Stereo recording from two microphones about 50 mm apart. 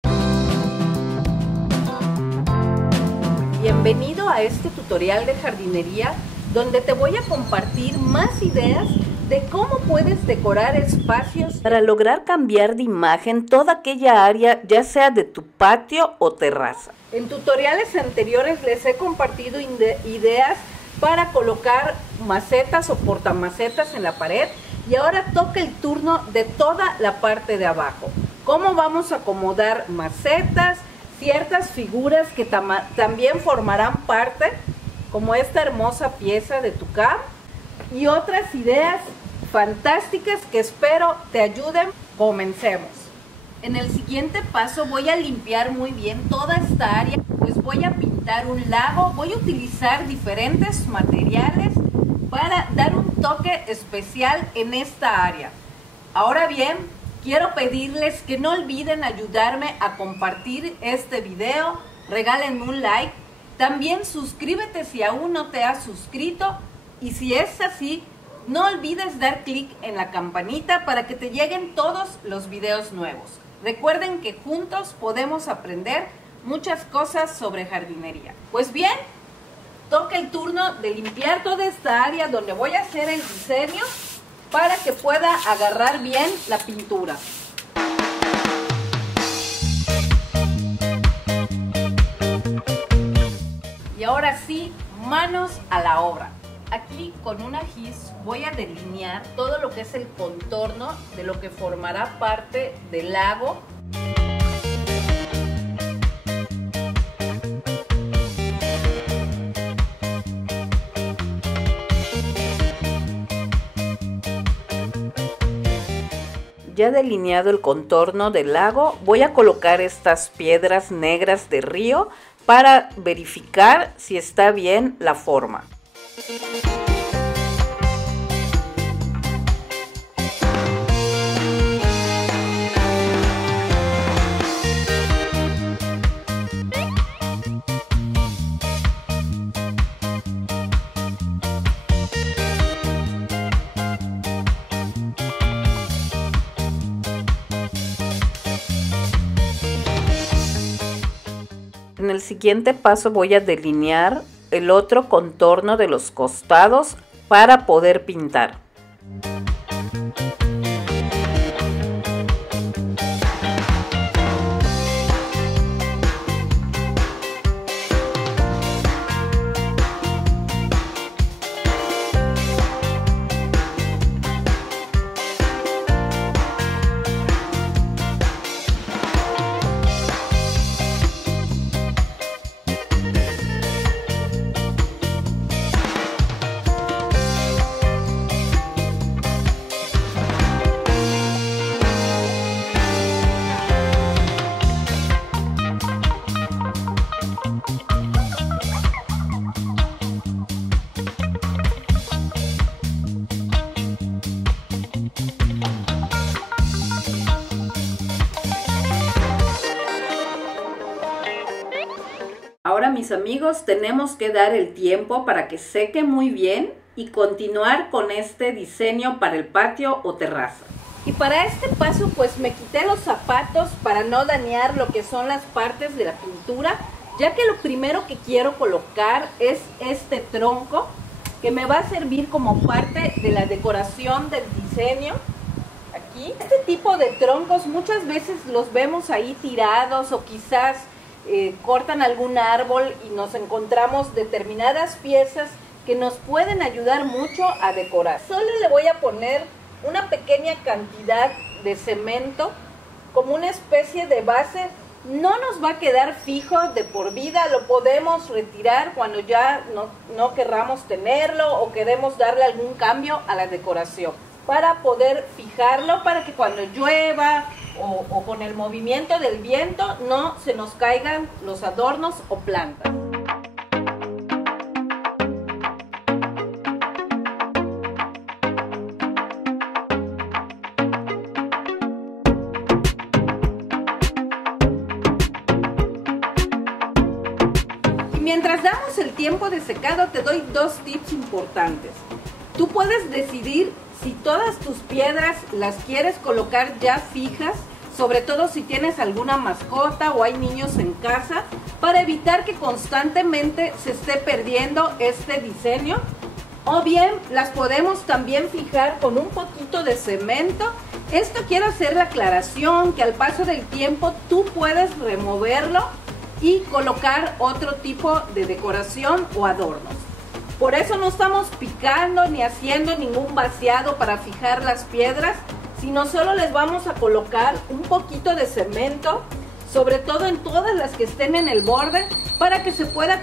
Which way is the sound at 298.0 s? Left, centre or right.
Centre.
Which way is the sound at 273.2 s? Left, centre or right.
Centre.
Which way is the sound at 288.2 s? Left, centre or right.
Centre.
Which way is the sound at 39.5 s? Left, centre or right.
Centre.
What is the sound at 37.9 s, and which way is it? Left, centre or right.
A woman's voice, right.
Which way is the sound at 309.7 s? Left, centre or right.
Centre.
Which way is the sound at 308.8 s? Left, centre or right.
Centre.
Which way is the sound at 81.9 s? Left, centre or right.
Centre.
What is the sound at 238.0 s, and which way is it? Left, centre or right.
A woman's voice, right.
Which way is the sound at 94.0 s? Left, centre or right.
Centre.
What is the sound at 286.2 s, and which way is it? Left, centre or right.
Music, centre.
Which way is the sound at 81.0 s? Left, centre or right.
Right.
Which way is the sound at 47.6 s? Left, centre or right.
Centre.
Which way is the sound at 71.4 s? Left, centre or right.
Centre.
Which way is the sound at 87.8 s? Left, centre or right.
Centre.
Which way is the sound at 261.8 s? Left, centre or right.
Centre.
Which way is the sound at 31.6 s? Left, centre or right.
Right.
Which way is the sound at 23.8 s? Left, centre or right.
Centre.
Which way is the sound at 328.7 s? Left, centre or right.
Centre.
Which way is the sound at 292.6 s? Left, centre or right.
Centre.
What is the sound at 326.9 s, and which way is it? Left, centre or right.
A woman's voice, centre.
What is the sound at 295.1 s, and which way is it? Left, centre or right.
A woman's voice, centre.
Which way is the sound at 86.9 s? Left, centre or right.
Centre.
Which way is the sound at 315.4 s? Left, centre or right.
Centre.